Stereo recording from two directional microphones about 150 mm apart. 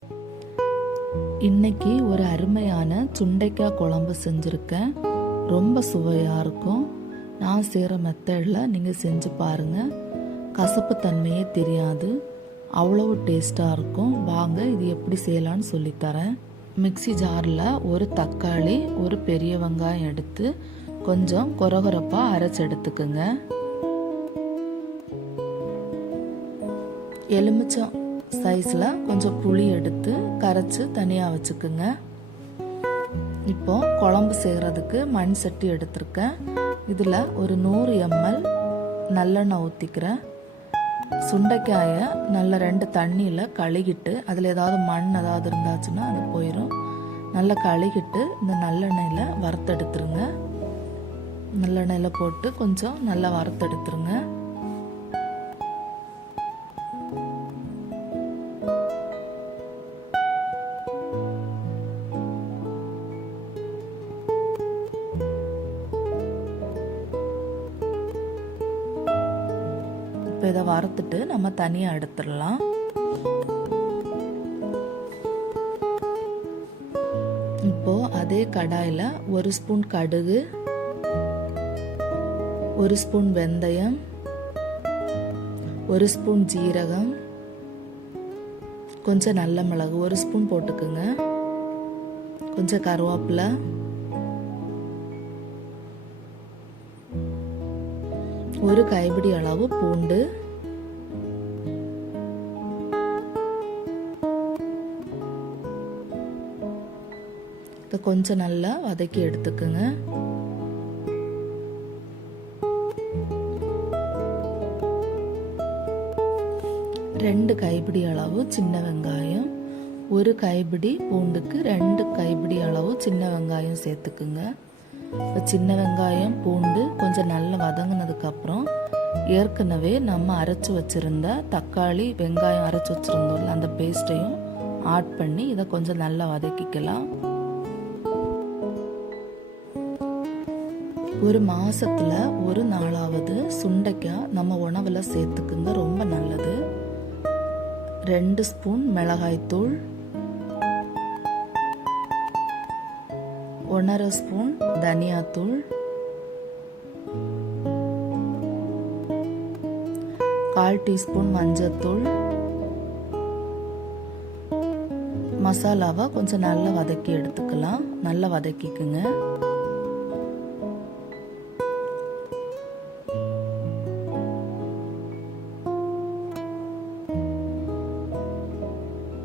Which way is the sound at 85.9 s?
50° right (ahead or behind).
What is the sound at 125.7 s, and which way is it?
Speech, 55° right (ahead or behind).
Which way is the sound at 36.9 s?
50° right (ahead or behind).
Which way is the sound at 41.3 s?
50° right (ahead or behind).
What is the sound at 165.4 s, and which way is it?
A woman's voice, 55° right (ahead or behind).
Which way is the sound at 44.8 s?
50° right (ahead or behind).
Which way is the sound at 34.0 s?
50° right (ahead or behind).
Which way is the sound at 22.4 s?
45° right (ahead or behind).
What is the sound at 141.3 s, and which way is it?
Speech, 50° right (ahead or behind).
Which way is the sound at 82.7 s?
50° right (ahead or behind).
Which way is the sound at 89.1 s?
50° right (ahead or behind).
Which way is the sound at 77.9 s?
50° right (ahead or behind).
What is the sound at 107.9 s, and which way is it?
Speech, 50° right (ahead or behind).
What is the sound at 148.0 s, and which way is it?
Speech, 50° right (ahead or behind).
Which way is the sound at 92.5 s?
55° right (ahead or behind).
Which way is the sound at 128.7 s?
Centre (ahead or behind).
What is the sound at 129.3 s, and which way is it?
A woman's voice, 55° right (ahead or behind).